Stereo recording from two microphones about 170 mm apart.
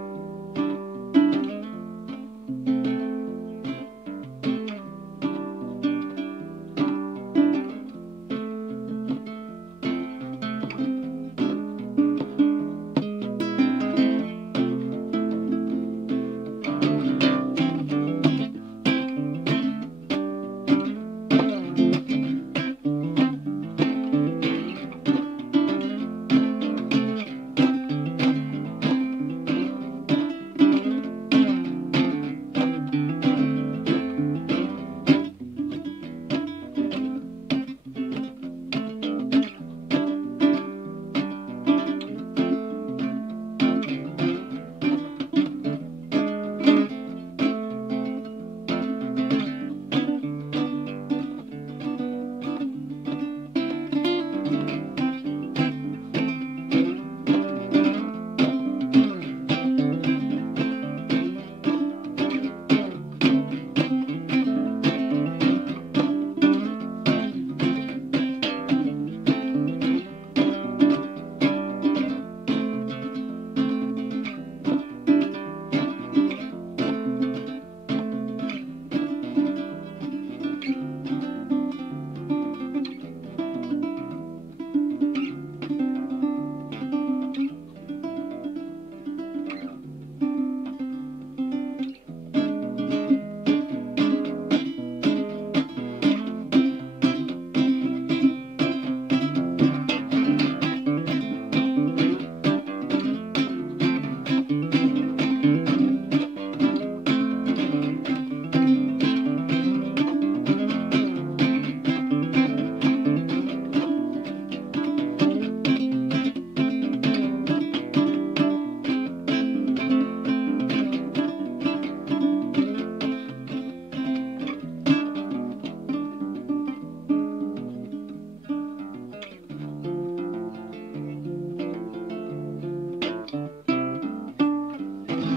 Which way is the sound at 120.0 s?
35° right (ahead or behind).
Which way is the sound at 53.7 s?
50° right (ahead or behind).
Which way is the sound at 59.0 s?
45° right (ahead or behind).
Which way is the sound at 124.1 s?
45° right (ahead or behind).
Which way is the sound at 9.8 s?
45° right (ahead or behind).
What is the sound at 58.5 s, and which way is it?
Music, 30° right (ahead or behind).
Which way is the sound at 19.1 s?
35° right (ahead or behind).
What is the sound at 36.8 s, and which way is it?
Music, 45° right (ahead or behind).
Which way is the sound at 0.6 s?
45° right (ahead or behind).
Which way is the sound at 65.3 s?
45° right (ahead or behind).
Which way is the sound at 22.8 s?
45° right (ahead or behind).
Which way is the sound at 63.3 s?
45° right (ahead or behind).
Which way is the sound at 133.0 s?
50° right (ahead or behind).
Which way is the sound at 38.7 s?
50° right (ahead or behind).